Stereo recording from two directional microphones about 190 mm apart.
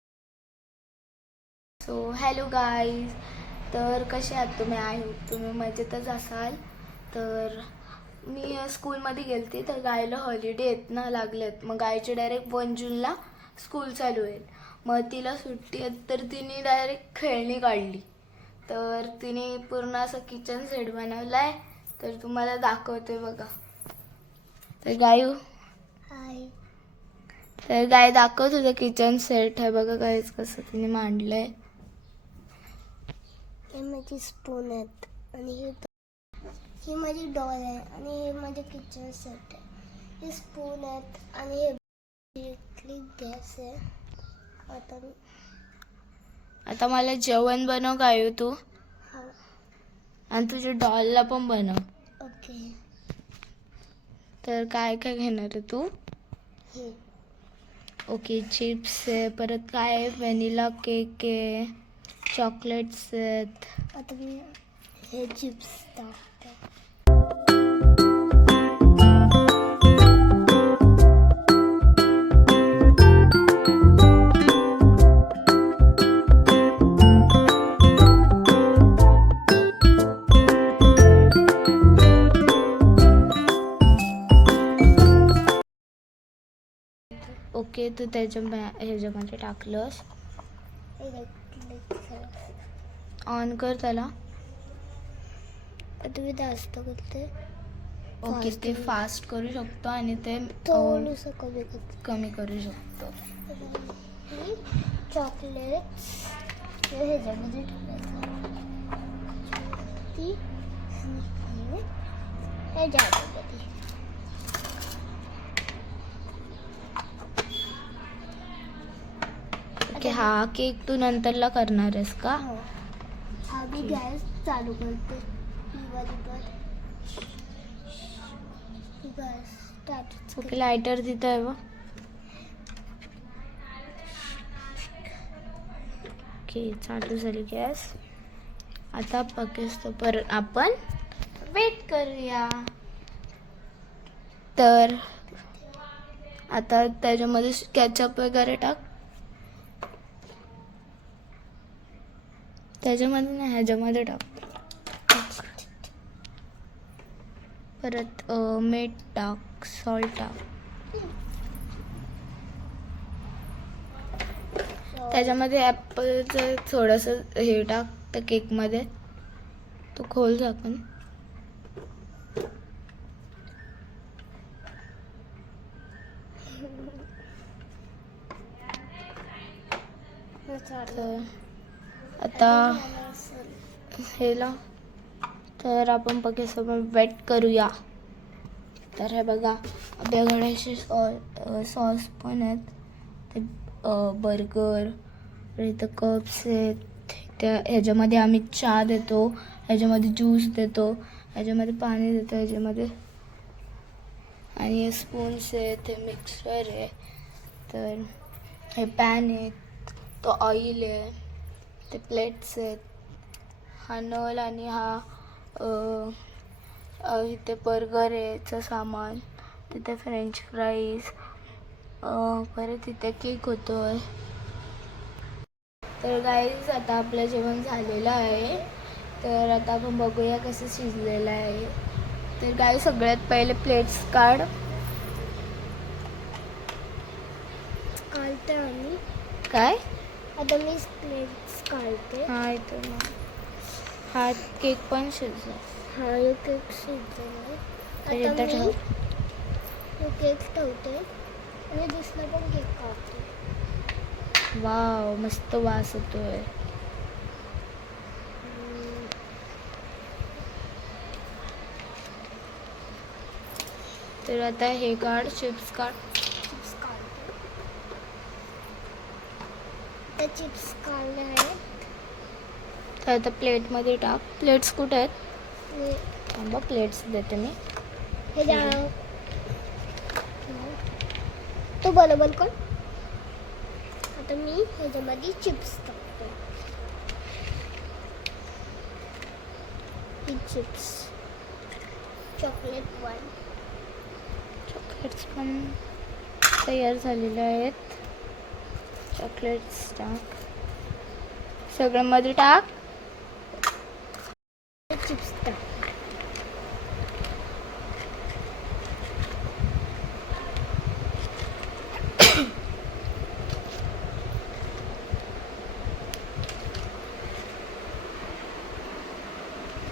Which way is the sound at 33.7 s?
40° left (ahead or behind).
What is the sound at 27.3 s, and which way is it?
A woman's voice, 5° right (ahead or behind).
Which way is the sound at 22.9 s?
5° left (ahead or behind).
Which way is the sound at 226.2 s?
10° left (ahead or behind).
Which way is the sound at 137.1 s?
5° right (ahead or behind).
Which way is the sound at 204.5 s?
30° right (ahead or behind).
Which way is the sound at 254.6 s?
Centre (ahead or behind).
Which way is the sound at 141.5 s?
Centre (ahead or behind).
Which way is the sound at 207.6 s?
15° right (ahead or behind).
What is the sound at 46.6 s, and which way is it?
A woman's voice, 5° left (ahead or behind).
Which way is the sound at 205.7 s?
25° right (ahead or behind).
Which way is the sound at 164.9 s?
5° right (ahead or behind).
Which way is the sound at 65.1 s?
10° left (ahead or behind).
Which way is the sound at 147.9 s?
50° right (ahead or behind).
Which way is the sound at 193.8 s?
10° right (ahead or behind).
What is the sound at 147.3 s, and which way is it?
A woman's voice, 25° right (ahead or behind).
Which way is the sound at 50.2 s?
15° right (ahead or behind).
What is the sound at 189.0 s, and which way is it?
A woman's voice, 25° right (ahead or behind).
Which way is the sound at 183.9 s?
20° right (ahead or behind).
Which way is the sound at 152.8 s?
25° right (ahead or behind).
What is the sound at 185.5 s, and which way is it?
Speech, 20° right (ahead or behind).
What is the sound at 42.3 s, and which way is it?
A child's voice, 35° left (ahead or behind).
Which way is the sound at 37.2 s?
20° left (ahead or behind).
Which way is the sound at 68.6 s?
Centre (ahead or behind).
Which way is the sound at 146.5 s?
15° right (ahead or behind).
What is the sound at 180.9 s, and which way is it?
Speech, 20° right (ahead or behind).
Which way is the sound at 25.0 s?
10° left (ahead or behind).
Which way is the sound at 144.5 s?
15° right (ahead or behind).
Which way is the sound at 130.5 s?
5° right (ahead or behind).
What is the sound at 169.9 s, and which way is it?
Speech, 20° right (ahead or behind).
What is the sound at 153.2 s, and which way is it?
Speech, 40° right (ahead or behind).